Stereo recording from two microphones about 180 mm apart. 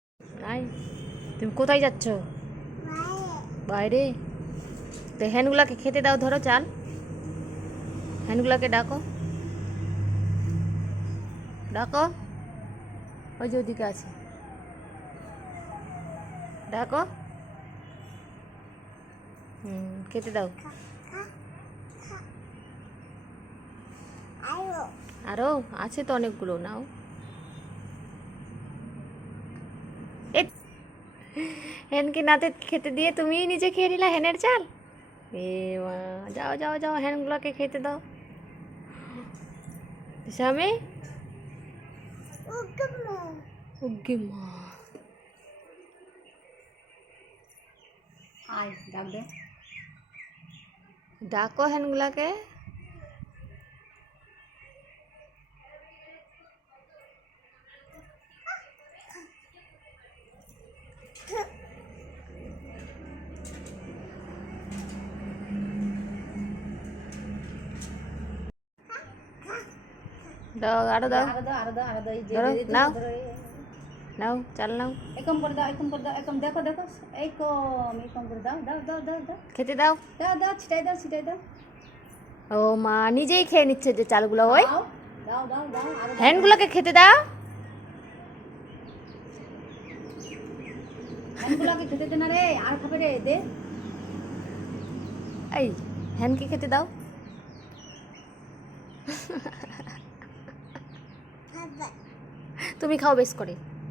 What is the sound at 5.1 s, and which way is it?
A woman's voice, 10° right (ahead or behind).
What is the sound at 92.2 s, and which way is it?
A woman's voice, 30° left (ahead or behind).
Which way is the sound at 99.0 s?
15° left (ahead or behind).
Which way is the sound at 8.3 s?
10° right (ahead or behind).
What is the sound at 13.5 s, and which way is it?
A woman's voice, 15° left (ahead or behind).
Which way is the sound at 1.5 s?
5° right (ahead or behind).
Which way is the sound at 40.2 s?
Centre (ahead or behind).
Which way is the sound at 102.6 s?
Centre (ahead or behind).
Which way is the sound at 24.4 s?
15° left (ahead or behind).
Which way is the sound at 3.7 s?
5° right (ahead or behind).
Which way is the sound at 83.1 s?
15° left (ahead or behind).